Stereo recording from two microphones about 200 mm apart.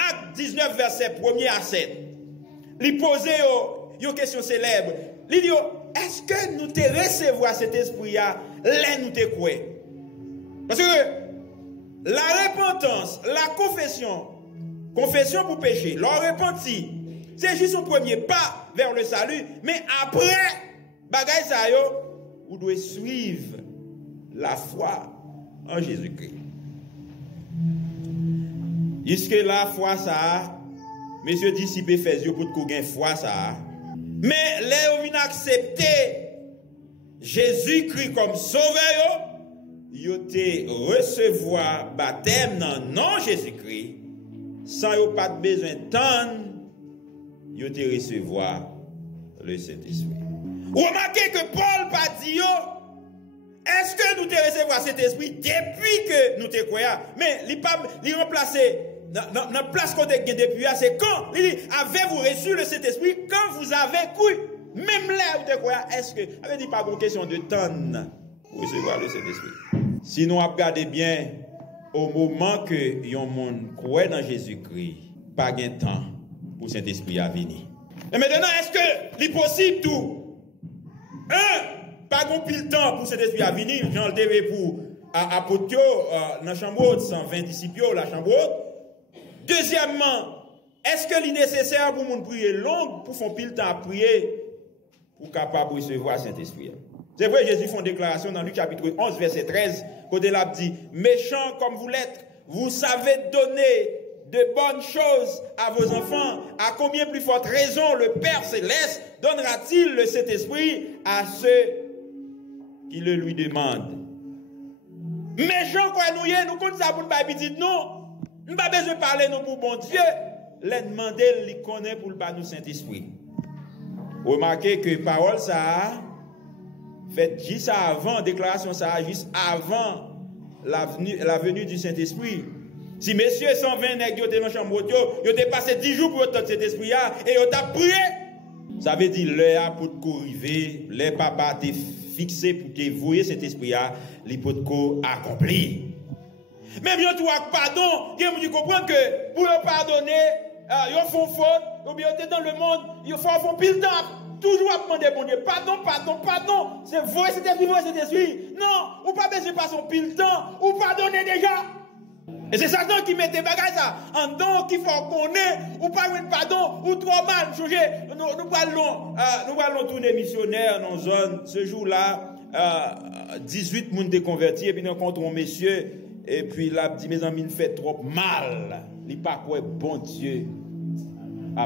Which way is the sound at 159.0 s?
65° left (ahead or behind).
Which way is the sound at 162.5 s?
60° left (ahead or behind).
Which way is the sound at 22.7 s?
65° left (ahead or behind).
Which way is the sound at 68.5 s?
60° left (ahead or behind).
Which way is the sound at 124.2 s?
60° left (ahead or behind).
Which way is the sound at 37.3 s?
60° left (ahead or behind).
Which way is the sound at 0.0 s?
65° left (ahead or behind).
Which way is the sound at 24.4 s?
60° left (ahead or behind).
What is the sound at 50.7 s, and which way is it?
A man's voice, 65° left (ahead or behind).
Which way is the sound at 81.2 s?
65° left (ahead or behind).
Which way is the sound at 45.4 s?
65° left (ahead or behind).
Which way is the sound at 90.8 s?
65° left (ahead or behind).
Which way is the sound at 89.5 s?
65° left (ahead or behind).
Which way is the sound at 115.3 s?
60° left (ahead or behind).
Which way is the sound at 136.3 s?
65° left (ahead or behind).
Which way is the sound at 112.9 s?
60° left (ahead or behind).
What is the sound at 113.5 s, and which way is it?
A man's voice, 65° left (ahead or behind).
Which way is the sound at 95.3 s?
60° left (ahead or behind).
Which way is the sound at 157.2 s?
60° left (ahead or behind).